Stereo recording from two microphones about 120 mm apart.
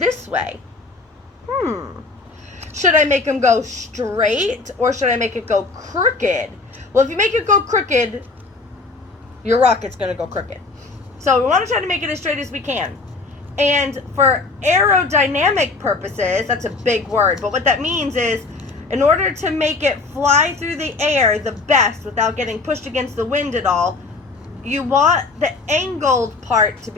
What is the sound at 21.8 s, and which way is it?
A woman's voice, 70° right (ahead or behind).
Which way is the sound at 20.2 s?
20° right (ahead or behind).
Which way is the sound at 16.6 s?
80° right.